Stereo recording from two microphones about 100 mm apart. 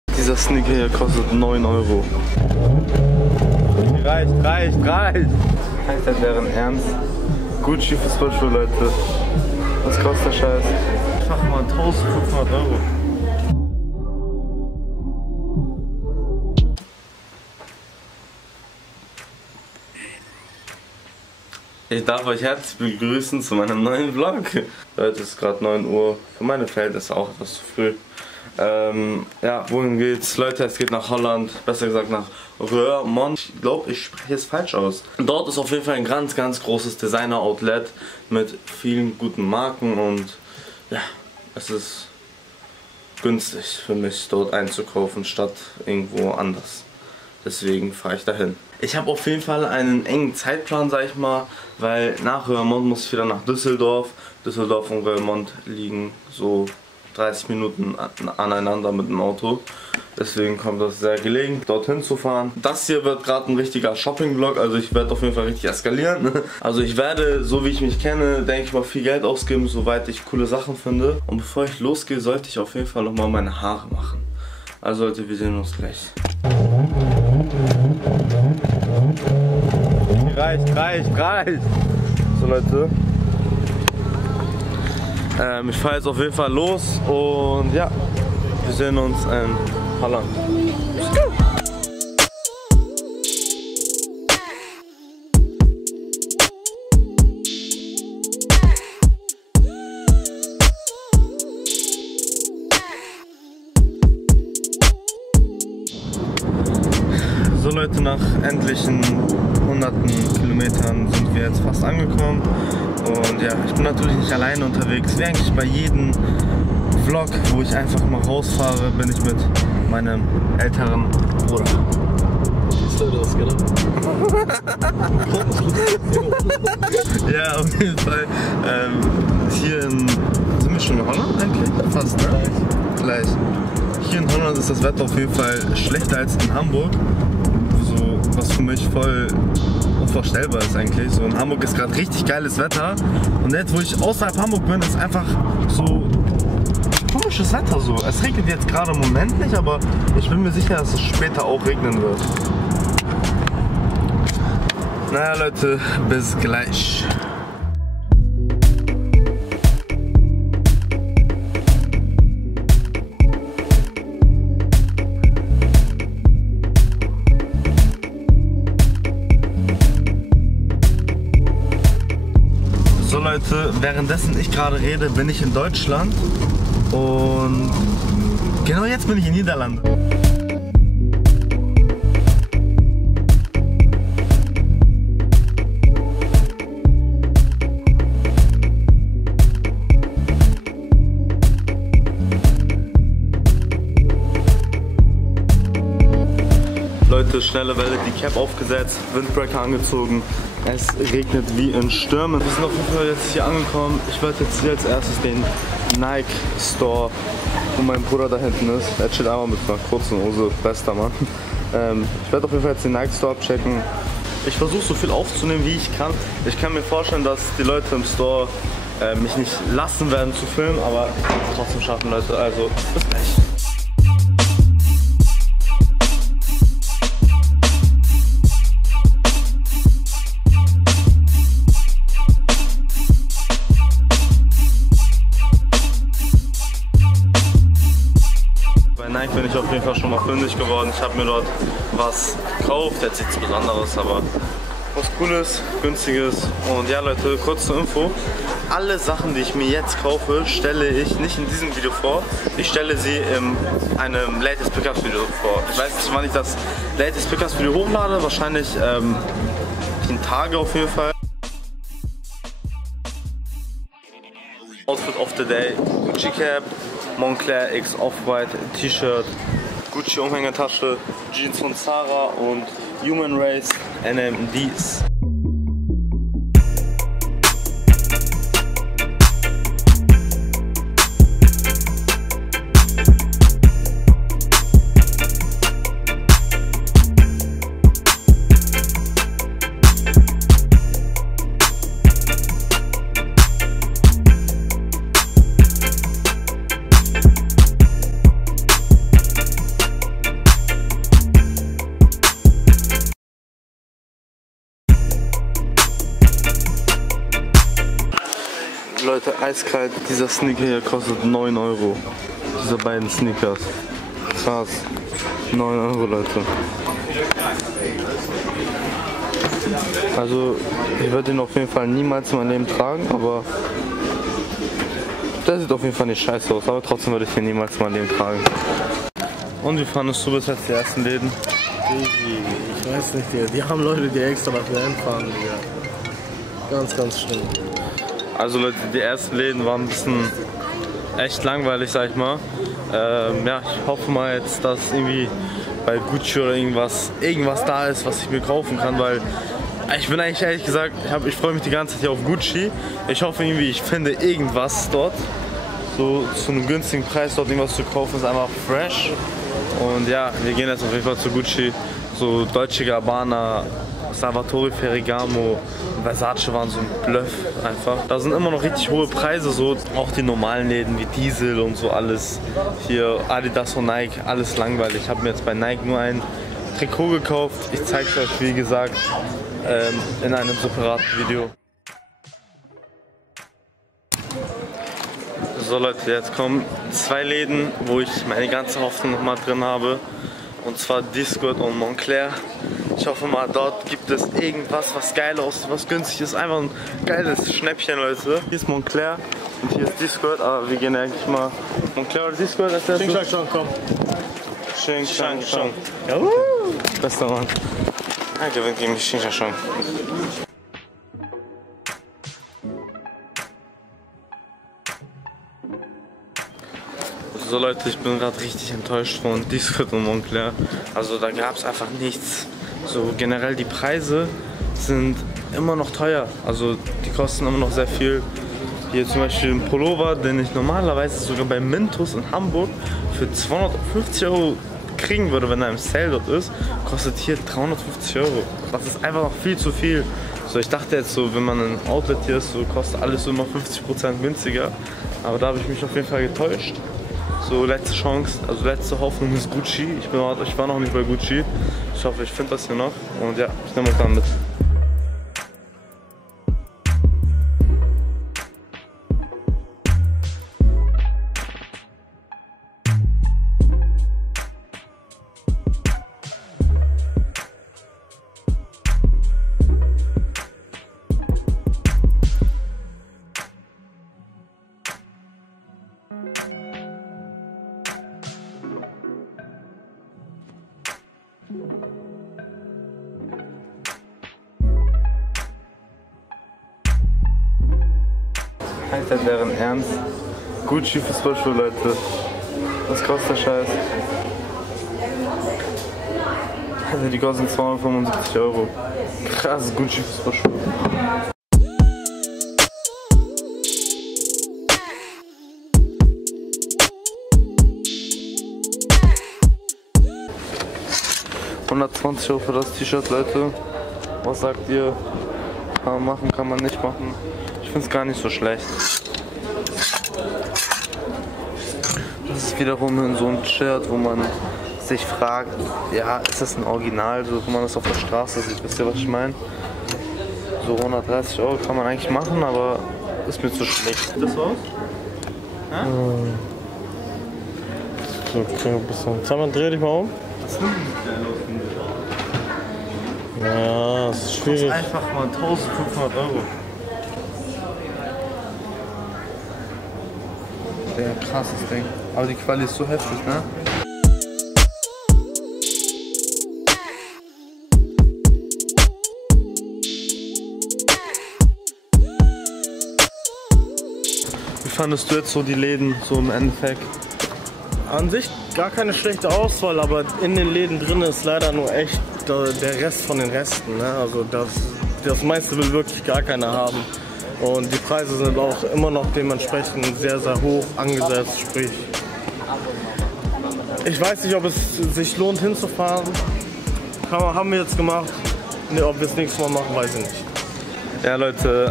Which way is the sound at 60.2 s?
20° right (ahead or behind).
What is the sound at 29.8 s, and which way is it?
Speech, 10° right (ahead or behind).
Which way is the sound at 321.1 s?
10° right (ahead or behind).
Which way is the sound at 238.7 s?
5° right (ahead or behind).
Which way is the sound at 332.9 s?
20° right (ahead or behind).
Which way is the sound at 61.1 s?
5° right (ahead or behind).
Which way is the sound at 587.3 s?
20° right (ahead or behind).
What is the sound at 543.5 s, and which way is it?
Speech, 10° left (ahead or behind).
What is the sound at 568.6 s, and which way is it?
Speech, 20° right (ahead or behind).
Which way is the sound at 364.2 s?
15° right (ahead or behind).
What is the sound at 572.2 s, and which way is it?
Speech, 30° right (ahead or behind).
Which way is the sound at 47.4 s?
Centre (ahead or behind).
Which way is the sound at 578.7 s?
15° right (ahead or behind).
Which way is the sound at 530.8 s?
15° left (ahead or behind).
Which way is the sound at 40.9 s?
5° right (ahead or behind).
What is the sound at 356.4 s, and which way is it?
Speech, centre (ahead or behind).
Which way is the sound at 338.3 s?
5° right (ahead or behind).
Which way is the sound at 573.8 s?
20° right (ahead or behind).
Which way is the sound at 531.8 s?
5° left (ahead or behind).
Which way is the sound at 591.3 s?
15° right (ahead or behind).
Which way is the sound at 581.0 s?
30° right (ahead or behind).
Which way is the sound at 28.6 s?
20° right (ahead or behind).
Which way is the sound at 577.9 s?
25° right (ahead or behind).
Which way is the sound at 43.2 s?
5° right (ahead or behind).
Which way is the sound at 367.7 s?
5° right (ahead or behind).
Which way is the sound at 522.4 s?
Centre (ahead or behind).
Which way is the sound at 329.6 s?
15° right (ahead or behind).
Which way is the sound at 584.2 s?
20° right (ahead or behind).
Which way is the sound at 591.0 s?
Centre (ahead or behind).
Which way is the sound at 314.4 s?
5° left (ahead or behind).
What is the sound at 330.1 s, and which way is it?
Speech, 10° left (ahead or behind).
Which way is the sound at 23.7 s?
5° right (ahead or behind).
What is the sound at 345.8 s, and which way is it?
Speech, centre (ahead or behind).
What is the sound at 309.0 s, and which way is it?
Speech, 5° right (ahead or behind).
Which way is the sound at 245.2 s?
5° right (ahead or behind).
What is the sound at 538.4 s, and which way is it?
Speech, 15° left (ahead or behind).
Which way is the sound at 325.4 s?
10° right (ahead or behind).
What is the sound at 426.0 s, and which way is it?
Speech, centre (ahead or behind).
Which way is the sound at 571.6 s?
10° right (ahead or behind).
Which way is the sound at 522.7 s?
10° left (ahead or behind).